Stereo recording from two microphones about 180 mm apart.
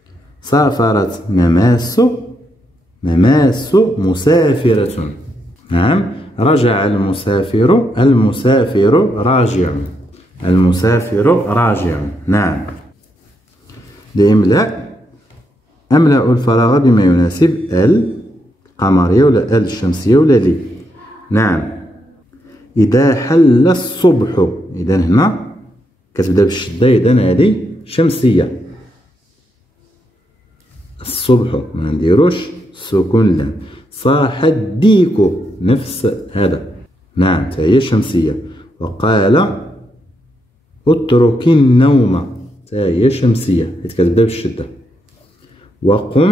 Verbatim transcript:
سافرت مماس مماس مسافرة. نعم. رجع المسافر المسافر راجع المسافر راجع. نعم. لإملاء أملأ الفراغ بما يناسب ال القمرية ولا ال الشمسية ولا لي. نعم. إذا حل الصبح، إذا هنا كتبدا بالشدة، إذا هذه شمسية. الصبح ما نديروش سكون اللام. صاح الديك نفس هذا. نعم حتى هي شمسية. وقال اترك النوم حتى هي شمسية حيت كتبدا بالشدة. وقم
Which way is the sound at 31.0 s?
30° left (ahead or behind).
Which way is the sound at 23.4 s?
25° left (ahead or behind).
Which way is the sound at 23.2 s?
15° left (ahead or behind).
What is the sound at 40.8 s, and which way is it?
A man's voice, 30° left (ahead or behind).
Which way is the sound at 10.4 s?
25° left (ahead or behind).